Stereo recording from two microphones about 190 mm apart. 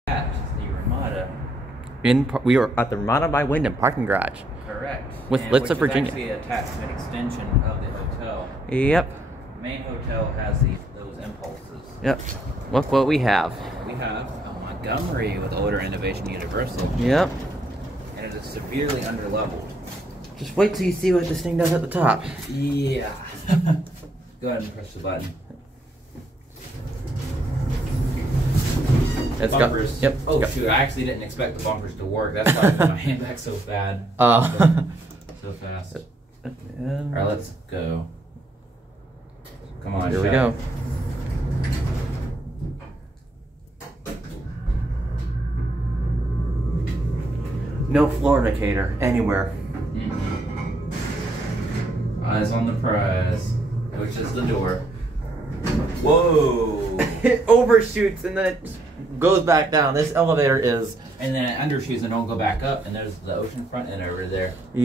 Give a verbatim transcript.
That's the Ramada. In we were at the Ramada by Wyndham parking garage. Correct. With and Litza, Virginia. Which is actually attached to an extension of the hotel. Yep. The main hotel has these those impulses. Yep. Look what we have. We have a Montgomery with Odor Innovation Universal. Yep. And it is severely underleveled. Just wait till you see what this thing does at the top. Yeah. Go ahead and press the button. It's bumpers. Got, yep. Oh got, shoot! I actually didn't expect the bumpers to work. That's why I put my hand back so bad. Uh, so, so fast. And all right, let's go. Come on. Here we go. No floor indicator anywhere. Mm-hmm. Eyes on the prize, which is the door. Whoa! It overshoots and then it goes back down. This elevator is... And then it undershoots and don't go back up, and there's the oceanfront and over there.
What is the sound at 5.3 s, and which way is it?
Speech, 5° right (ahead or behind).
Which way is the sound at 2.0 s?
5° right (ahead or behind).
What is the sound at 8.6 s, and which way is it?
Speech, 5° left (ahead or behind).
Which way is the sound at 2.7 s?
10° left (ahead or behind).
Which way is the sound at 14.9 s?
55° right (ahead or behind).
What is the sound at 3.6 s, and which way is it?
Speech, 10° right (ahead or behind).